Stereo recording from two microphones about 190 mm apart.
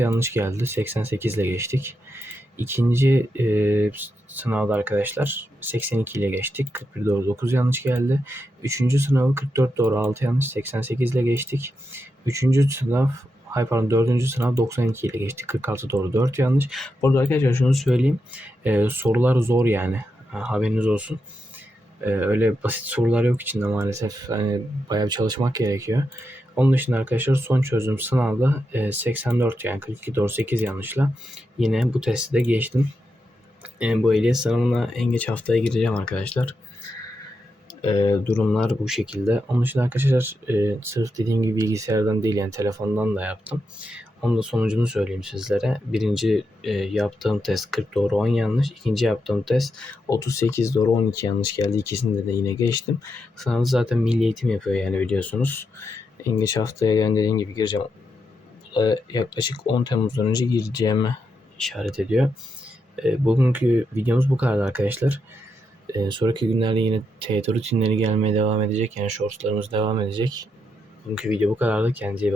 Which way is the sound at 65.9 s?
25° right (ahead or behind).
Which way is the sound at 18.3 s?
10° right (ahead or behind).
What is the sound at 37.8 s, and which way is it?
Speech, 20° left (ahead or behind).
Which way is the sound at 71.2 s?
5° right (ahead or behind).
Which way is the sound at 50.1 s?
15° left (ahead or behind).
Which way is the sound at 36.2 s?
5° left (ahead or behind).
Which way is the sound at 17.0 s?
15° left (ahead or behind).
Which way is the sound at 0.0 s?
15° right (ahead or behind).